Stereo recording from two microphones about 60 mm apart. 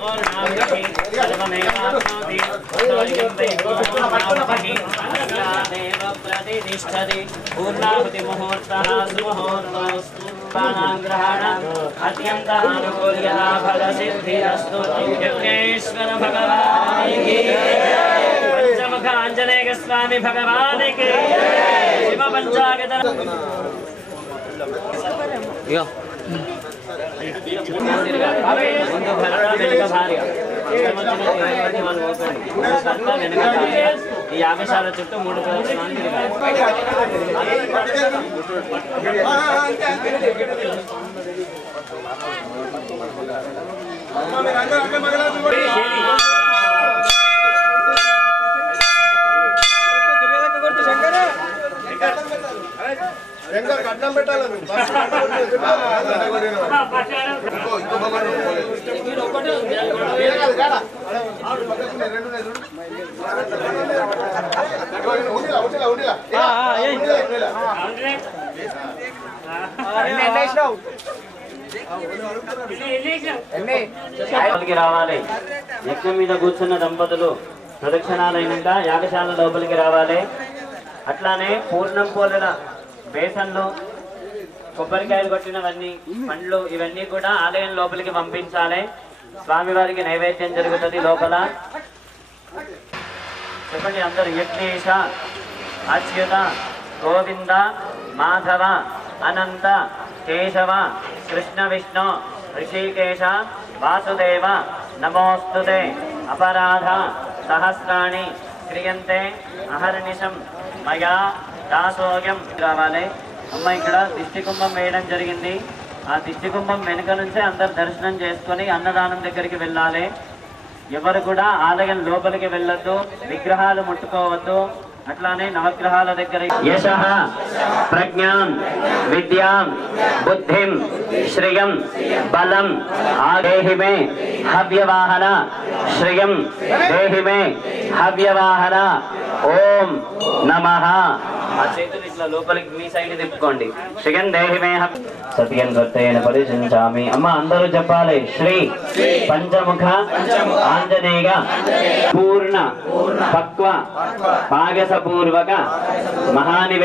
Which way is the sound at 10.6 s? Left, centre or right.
Centre.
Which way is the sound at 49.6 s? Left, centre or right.
Centre.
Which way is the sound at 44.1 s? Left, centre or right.
Centre.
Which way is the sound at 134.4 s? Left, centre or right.
Centre.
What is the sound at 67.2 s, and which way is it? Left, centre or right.
A woman's voice, centre.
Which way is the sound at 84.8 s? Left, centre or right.
Centre.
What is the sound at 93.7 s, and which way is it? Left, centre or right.
A man's voice, centre.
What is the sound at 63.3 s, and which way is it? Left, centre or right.
Speech, centre.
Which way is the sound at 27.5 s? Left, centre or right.
Centre.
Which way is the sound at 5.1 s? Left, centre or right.
Centre.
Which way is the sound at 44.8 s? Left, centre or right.
Centre.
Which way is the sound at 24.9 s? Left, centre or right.
Centre.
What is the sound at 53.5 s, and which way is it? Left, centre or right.
A man's voice, centre.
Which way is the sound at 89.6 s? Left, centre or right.
Centre.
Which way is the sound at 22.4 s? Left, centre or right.
Centre.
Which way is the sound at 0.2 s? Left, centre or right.
Centre.